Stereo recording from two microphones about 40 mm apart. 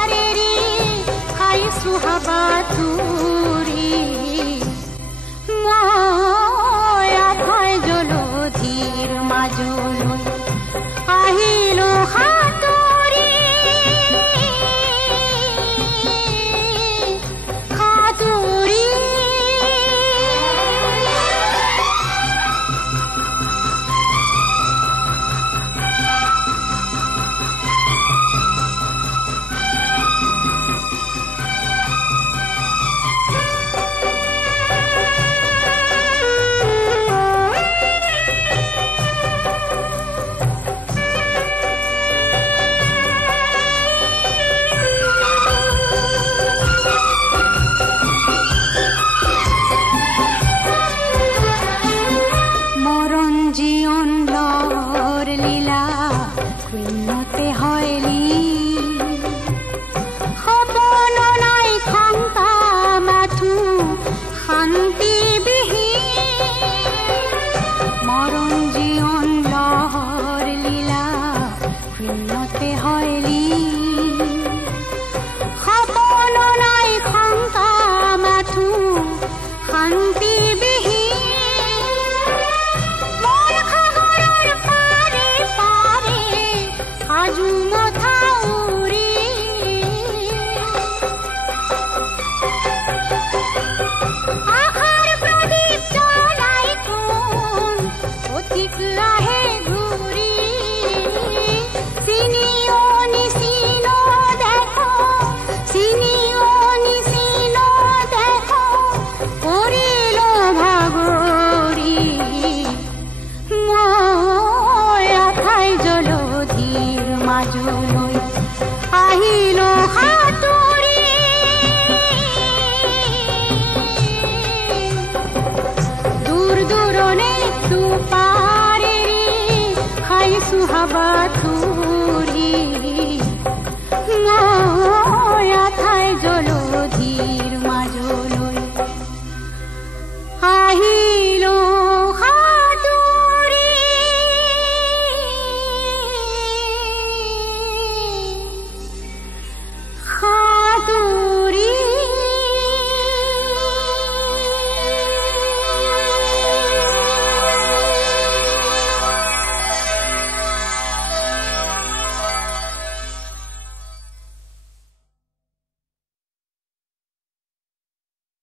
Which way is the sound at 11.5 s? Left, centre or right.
Left.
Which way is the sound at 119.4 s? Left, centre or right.
Left.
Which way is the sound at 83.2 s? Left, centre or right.
Left.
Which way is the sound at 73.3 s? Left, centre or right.
Left.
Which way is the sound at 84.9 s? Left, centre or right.
Left.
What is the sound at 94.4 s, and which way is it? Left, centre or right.
Music of bollywood, left.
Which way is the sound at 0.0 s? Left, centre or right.
Left.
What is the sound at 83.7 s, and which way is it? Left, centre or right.
Music, left.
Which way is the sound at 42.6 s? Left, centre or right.
Left.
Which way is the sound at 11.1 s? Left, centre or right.
Left.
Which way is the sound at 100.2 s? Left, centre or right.
Left.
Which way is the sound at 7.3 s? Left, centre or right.
Left.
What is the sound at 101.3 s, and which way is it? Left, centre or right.
Music, left.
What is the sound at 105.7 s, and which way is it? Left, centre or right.
Music of bollywood, left.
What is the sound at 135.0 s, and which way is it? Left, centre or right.
Music, left.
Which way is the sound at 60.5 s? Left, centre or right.
Left.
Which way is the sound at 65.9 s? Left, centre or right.
Left.